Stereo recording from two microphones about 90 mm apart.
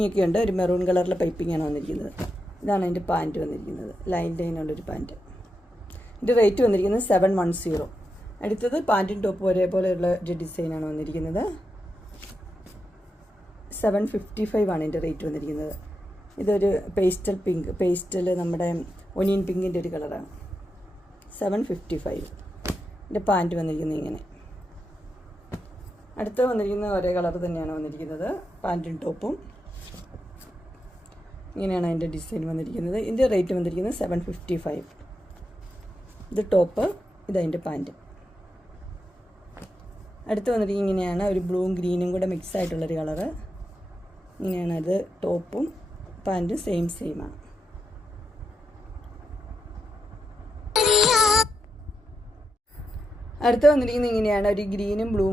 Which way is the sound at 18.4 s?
20° left (ahead or behind).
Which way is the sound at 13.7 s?
20° left (ahead or behind).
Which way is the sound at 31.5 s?
10° left (ahead or behind).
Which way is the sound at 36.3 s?
10° left (ahead or behind).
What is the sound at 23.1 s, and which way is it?
A woman's voice, 20° left (ahead or behind).